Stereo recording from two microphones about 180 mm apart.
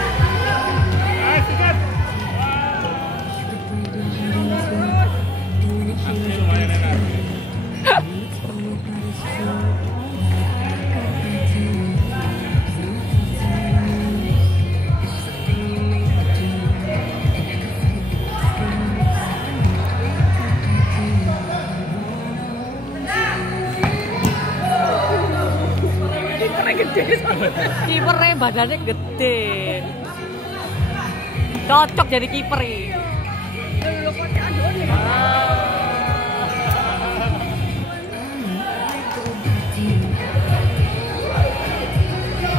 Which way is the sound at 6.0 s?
40° left (ahead or behind).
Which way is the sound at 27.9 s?
20° left (ahead or behind).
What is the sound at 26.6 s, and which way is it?
Chatter, 60° left (ahead or behind).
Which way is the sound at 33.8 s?
55° left (ahead or behind).